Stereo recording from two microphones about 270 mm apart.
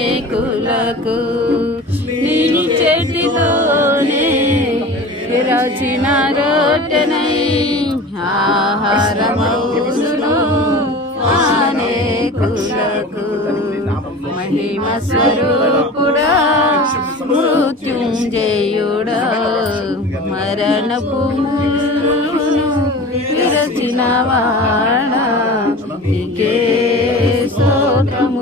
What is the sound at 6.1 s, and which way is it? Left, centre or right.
Music, centre.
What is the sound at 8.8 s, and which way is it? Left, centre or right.
Music, centre.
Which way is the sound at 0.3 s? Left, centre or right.
Centre.